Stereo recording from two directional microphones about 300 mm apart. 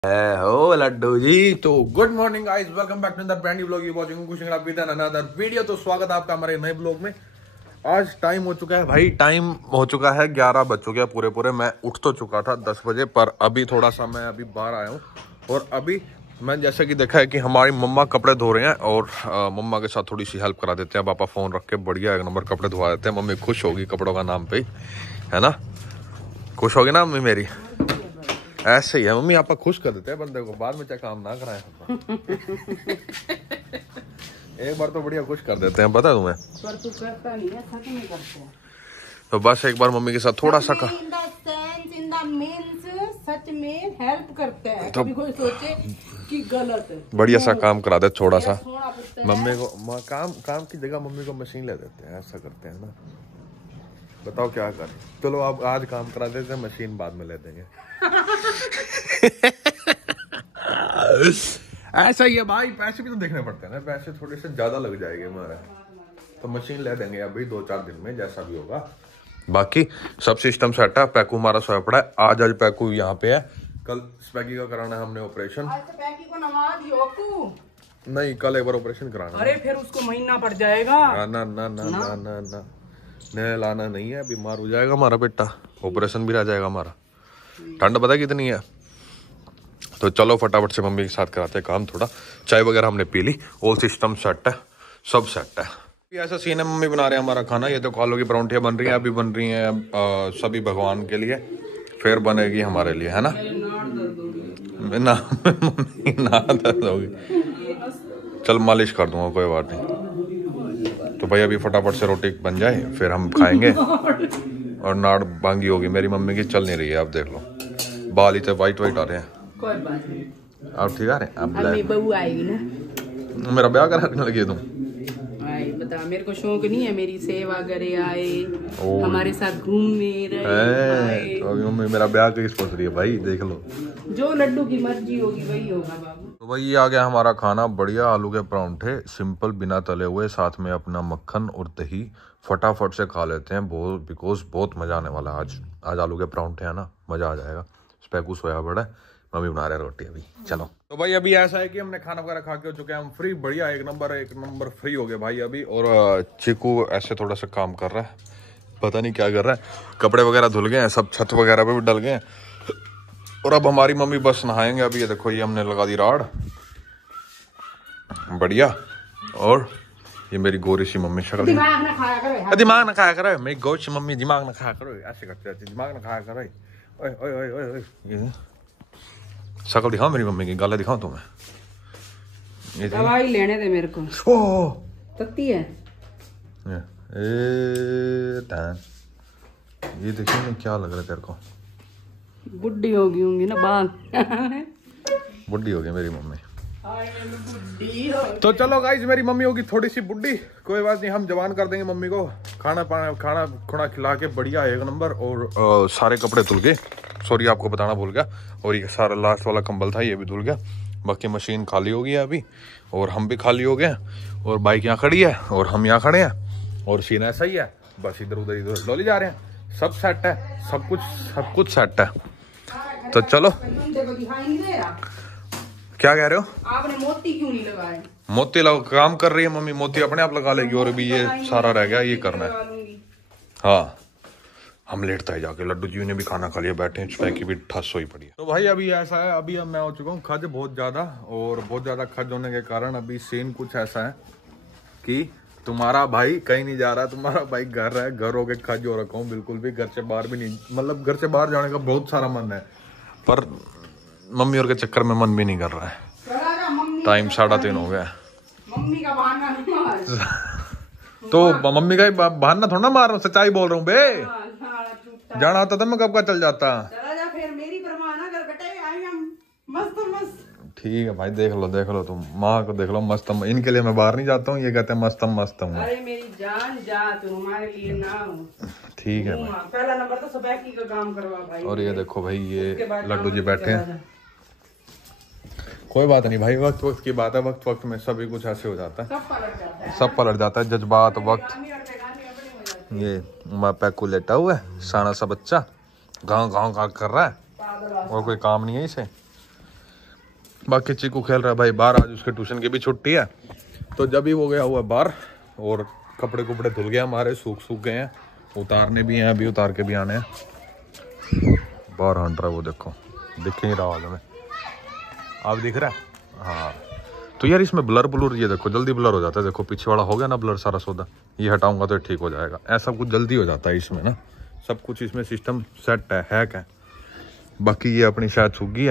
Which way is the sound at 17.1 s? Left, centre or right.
Centre.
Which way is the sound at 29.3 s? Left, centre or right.
Left.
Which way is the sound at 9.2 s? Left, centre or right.
Centre.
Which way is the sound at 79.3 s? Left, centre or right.
Left.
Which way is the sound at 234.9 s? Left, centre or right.
Centre.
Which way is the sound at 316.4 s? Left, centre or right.
Centre.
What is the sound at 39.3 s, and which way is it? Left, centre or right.
Speech, centre.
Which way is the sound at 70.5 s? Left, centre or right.
Centre.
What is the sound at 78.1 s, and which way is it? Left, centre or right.
Speech, centre.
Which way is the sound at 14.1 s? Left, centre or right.
Centre.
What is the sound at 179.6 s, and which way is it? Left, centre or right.
Speech, centre.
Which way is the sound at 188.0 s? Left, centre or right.
Centre.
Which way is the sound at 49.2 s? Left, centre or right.
Left.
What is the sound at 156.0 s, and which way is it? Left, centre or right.
Speech, centre.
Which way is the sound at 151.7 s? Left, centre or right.
Centre.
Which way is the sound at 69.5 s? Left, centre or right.
Centre.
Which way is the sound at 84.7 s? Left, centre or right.
Left.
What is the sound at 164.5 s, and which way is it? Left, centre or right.
Speech, centre.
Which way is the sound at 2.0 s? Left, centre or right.
Centre.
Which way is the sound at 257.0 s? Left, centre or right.
Centre.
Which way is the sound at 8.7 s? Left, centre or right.
Left.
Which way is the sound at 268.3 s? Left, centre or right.
Centre.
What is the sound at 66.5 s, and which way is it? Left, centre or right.
Speech, centre.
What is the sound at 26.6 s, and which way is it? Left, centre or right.
Speech, centre.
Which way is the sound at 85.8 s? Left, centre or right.
Centre.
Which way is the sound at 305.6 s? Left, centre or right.
Centre.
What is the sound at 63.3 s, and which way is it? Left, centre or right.
Speech, centre.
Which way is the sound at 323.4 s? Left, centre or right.
Left.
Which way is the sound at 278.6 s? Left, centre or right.
Centre.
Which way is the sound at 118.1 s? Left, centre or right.
Centre.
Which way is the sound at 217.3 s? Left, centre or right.
Centre.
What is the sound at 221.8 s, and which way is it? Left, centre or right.
A man's voice, centre.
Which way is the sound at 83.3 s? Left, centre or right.
Centre.